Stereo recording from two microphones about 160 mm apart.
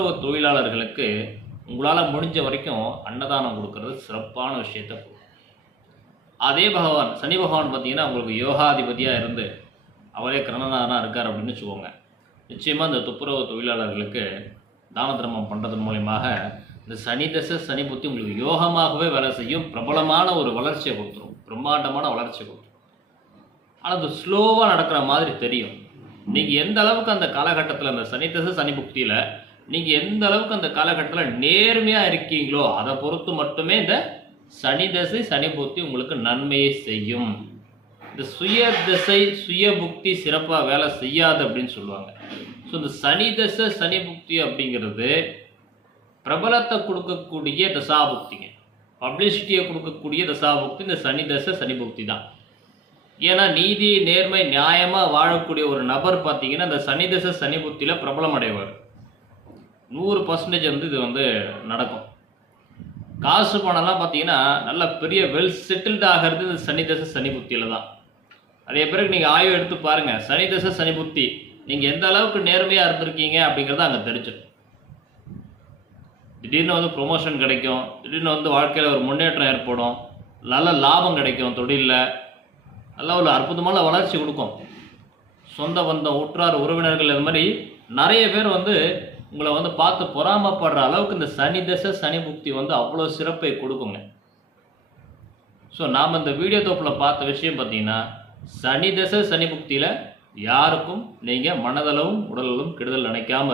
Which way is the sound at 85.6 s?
15° right (ahead or behind).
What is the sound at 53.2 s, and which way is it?
Speech, 15° right (ahead or behind).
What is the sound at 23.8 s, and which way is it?
A man's voice, 15° right (ahead or behind).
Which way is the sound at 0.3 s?
15° right (ahead or behind).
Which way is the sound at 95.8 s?
15° right (ahead or behind).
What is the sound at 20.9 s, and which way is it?
A man's voice, 15° right (ahead or behind).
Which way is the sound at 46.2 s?
15° right (ahead or behind).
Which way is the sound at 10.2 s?
15° right (ahead or behind).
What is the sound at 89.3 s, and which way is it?
A man's voice, 15° right (ahead or behind).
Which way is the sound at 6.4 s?
10° right (ahead or behind).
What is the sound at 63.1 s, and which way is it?
A man's voice, 15° right (ahead or behind).